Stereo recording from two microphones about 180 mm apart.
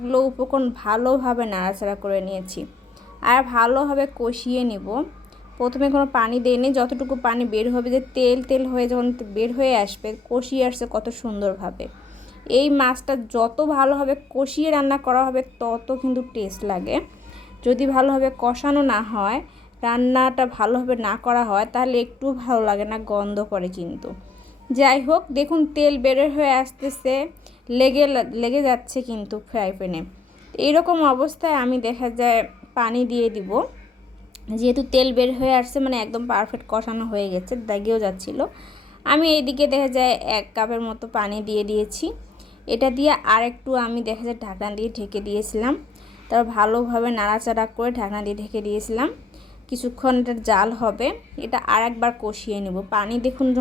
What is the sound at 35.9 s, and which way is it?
A woman's voice, 30° right (ahead or behind).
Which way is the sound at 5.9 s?
10° right (ahead or behind).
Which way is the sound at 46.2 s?
30° right (ahead or behind).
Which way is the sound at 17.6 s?
40° right (ahead or behind).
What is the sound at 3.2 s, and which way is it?
Speech, 25° right (ahead or behind).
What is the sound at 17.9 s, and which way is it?
A woman's voice, 35° right (ahead or behind).